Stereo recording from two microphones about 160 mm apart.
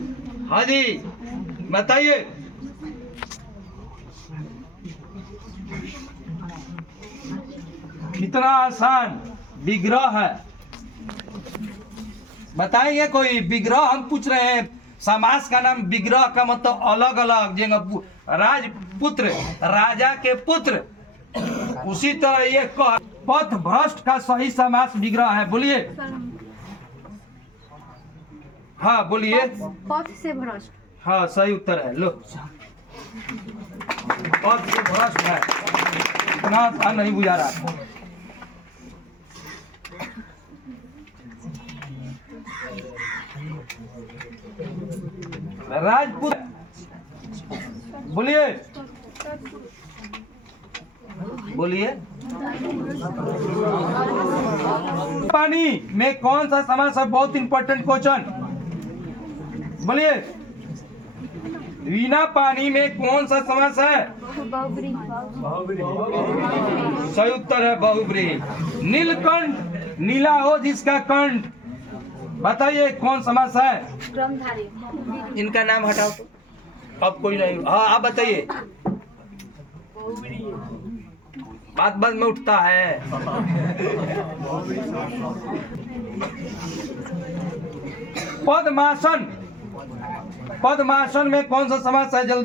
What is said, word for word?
हाँ जी बताइए। कितना आसान विग्रह है, बताइए कोई विग्रह हम पूछ रहे हैं। समास का नाम विग्रह का मतलब अलग अलग, जैसे राजपुत्र राजा के पुत्र, उसी तरह ये पथ भ्रष्ट का सही समास विग्रह है। बोलिए। हाँ बोलिए। पथ से भ्रष्ट। हाँ सही उत्तर है। लो पथ से भ्रष्ट है, इतना आसान नहीं बुझा रहा। राजपूत बोलिए बोलिए। पानी में कौन सा समास है? बहुत इंपॉर्टेंट क्वेश्चन। बोलिए। बिना पानी में कौन सा समास है? सही उत्तर है बहुब्रीहि। नीलकंठ, नीला हो जिसका कंठ, बताइए कौन समास है? इनका नाम हटाओ तो, अब कोई नहीं। हाँ आप बताइए। बात बात में उठता है। पद्मासन, पद्मासन में कौन सा समास है? जल्दी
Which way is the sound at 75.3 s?
65° left (ahead or behind).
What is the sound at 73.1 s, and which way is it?
A man's voice, 35° left (ahead or behind).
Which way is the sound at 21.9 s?
55° left (ahead or behind).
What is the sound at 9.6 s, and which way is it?
A man's voice, 25° left (ahead or behind).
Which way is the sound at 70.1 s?
20° left (ahead or behind).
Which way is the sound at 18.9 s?
65° left (ahead or behind).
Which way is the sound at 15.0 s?
50° left (ahead or behind).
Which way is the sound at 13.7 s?
25° left (ahead or behind).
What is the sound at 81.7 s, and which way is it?
A man's voice, 65° left (ahead or behind).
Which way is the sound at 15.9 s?
45° left (ahead or behind).